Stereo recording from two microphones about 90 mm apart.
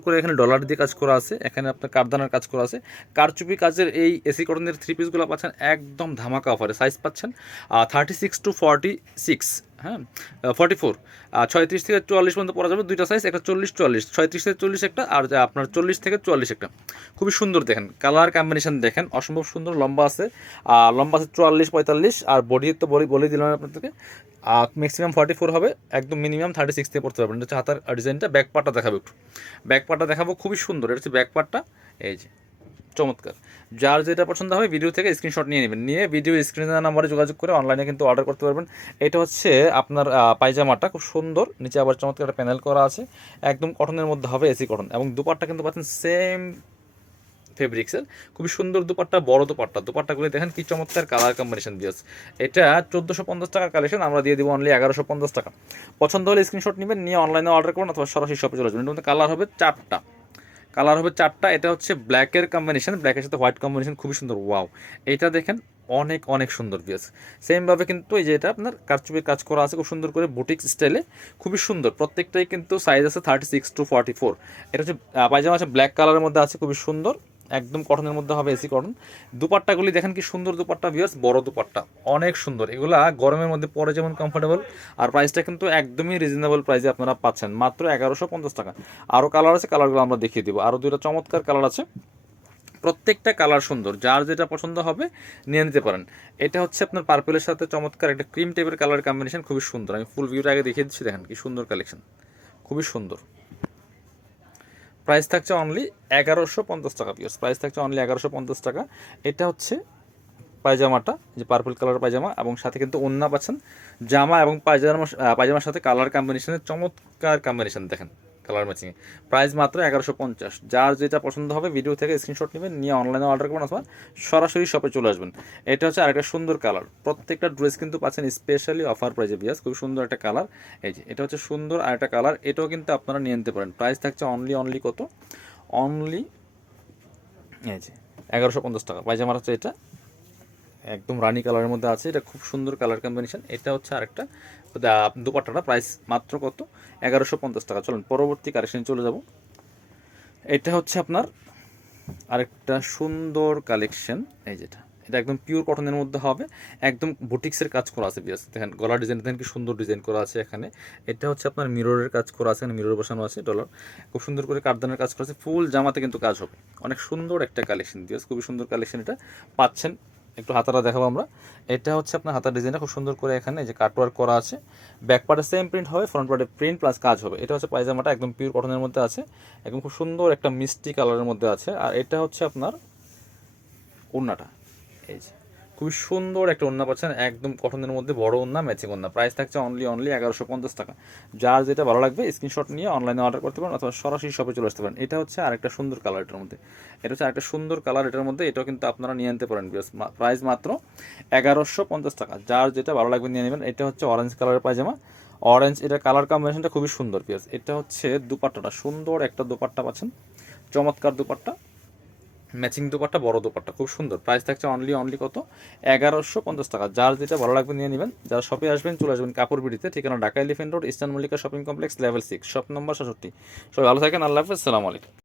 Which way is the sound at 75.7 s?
Centre (ahead or behind).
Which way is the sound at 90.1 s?
20° right (ahead or behind).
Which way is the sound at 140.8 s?
30° right (ahead or behind).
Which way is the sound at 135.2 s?
20° right (ahead or behind).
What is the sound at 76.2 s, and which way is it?
Speech, 20° right (ahead or behind).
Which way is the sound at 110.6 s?
25° right (ahead or behind).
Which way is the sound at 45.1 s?
20° right (ahead or behind).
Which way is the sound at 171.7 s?
5° right (ahead or behind).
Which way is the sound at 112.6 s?
25° right (ahead or behind).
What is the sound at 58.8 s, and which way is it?
Speech, 5° right (ahead or behind).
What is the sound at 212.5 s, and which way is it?
Speech, 15° right (ahead or behind).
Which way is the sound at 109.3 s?
40° right (ahead or behind).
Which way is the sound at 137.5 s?
25° right (ahead or behind).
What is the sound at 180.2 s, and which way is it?
Speech, 20° right (ahead or behind).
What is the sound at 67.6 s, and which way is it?
Speech, 20° right (ahead or behind).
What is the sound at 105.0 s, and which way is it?
Speech, 20° right (ahead or behind).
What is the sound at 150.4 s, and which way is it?
Speech, 20° right (ahead or behind).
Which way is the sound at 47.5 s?
5° right (ahead or behind).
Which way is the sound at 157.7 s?
20° right (ahead or behind).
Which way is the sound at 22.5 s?
20° right (ahead or behind).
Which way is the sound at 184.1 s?
25° right (ahead or behind).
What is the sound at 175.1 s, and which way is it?
Speech, 20° right (ahead or behind).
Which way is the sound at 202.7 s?
20° right (ahead or behind).